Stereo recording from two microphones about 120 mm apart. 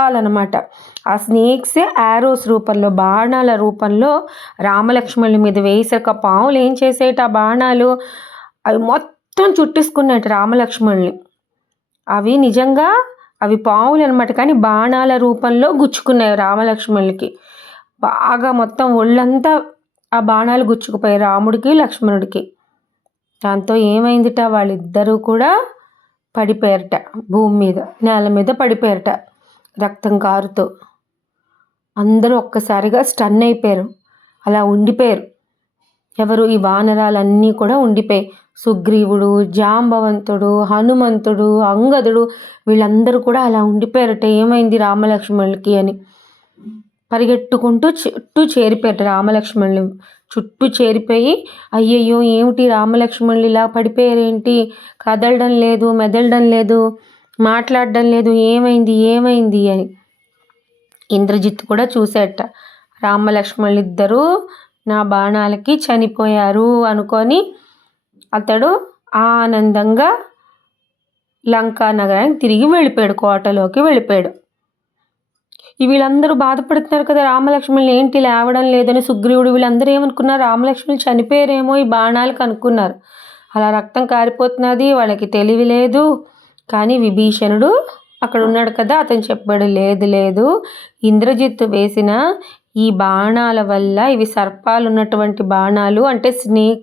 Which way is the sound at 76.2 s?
10° right (ahead or behind).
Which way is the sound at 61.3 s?
5° right (ahead or behind).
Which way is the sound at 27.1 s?
25° right (ahead or behind).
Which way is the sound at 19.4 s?
15° right (ahead or behind).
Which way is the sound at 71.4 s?
15° right (ahead or behind).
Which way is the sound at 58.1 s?
5° right (ahead or behind).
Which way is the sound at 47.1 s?
10° right (ahead or behind).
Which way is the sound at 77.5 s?
15° right (ahead or behind).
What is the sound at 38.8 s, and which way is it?
Speech, 20° right (ahead or behind).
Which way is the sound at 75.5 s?
10° right (ahead or behind).